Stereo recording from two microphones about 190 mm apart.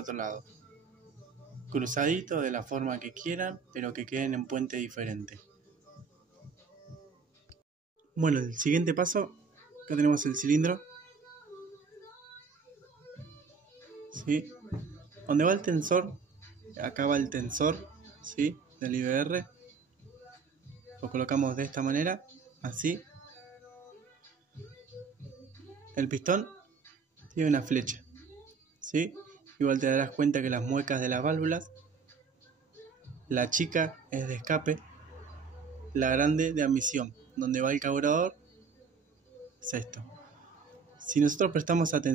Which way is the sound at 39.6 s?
45° right (ahead or behind).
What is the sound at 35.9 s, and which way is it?
Speech, 45° right (ahead or behind).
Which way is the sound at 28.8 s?
45° right (ahead or behind).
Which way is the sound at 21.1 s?
45° right (ahead or behind).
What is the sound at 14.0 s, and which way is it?
Speech, 45° right (ahead or behind).